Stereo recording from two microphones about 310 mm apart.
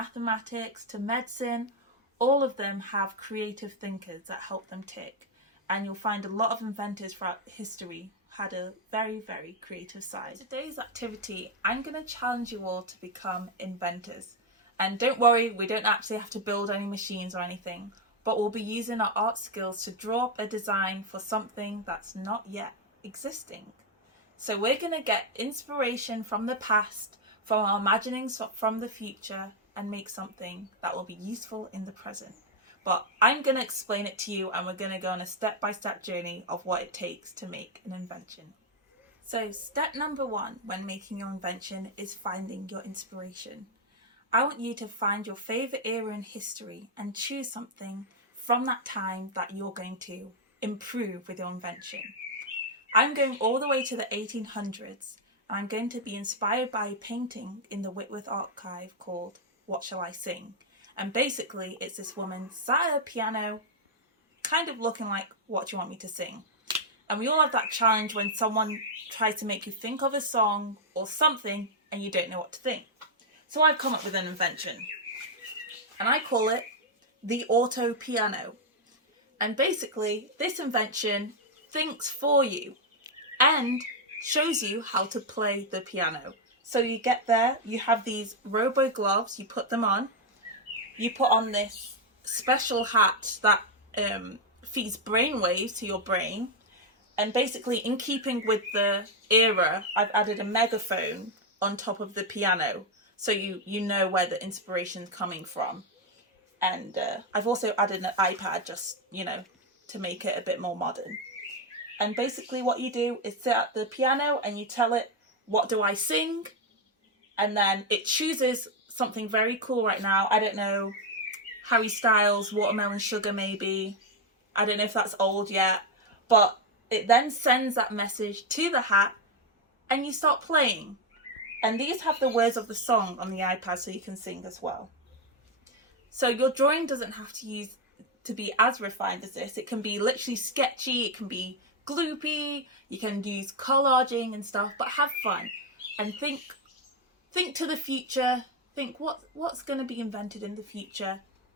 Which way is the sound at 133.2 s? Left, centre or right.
Right.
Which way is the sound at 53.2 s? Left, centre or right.
Right.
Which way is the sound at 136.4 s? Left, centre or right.
Centre.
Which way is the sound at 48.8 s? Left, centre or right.
Right.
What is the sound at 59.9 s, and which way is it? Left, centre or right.
Speech, centre.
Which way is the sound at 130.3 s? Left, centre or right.
Right.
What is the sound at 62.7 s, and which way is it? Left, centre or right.
Speech, right.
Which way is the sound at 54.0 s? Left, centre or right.
Centre.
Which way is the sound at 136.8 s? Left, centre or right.
Right.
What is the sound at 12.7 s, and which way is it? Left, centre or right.
Speech, centre.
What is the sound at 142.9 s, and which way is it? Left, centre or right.
A woman's voice, centre.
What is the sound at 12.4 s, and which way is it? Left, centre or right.
Speech, right.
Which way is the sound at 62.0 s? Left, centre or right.
Centre.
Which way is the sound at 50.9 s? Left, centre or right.
Right.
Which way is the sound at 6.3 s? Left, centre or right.
Right.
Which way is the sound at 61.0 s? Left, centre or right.
Right.